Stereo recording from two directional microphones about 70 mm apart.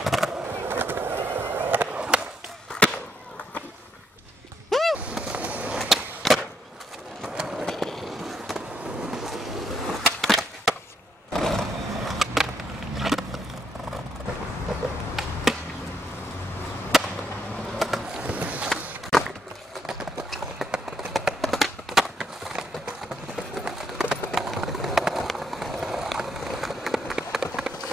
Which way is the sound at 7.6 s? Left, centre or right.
Centre.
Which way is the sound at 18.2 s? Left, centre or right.
Centre.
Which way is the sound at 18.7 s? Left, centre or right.
Centre.